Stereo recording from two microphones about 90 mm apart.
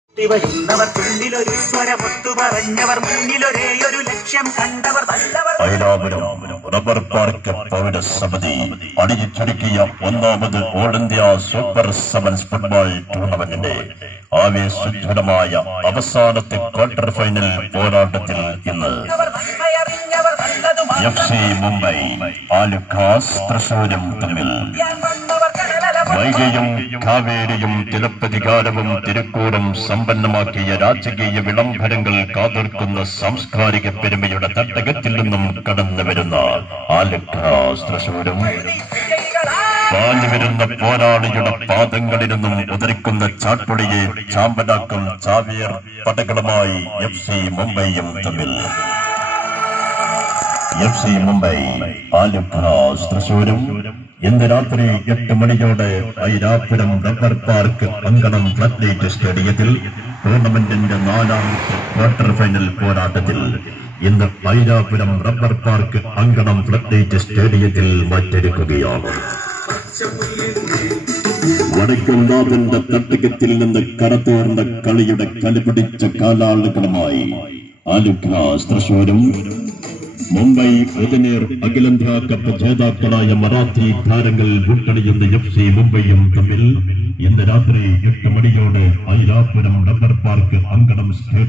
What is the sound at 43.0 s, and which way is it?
A man's voice, 10° left (ahead or behind).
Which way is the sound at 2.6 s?
10° right (ahead or behind).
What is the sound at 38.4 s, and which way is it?
Music, 20° left (ahead or behind).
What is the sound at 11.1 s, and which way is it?
A man's voice, 20° left (ahead or behind).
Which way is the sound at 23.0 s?
20° left (ahead or behind).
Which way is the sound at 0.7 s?
40° right (ahead or behind).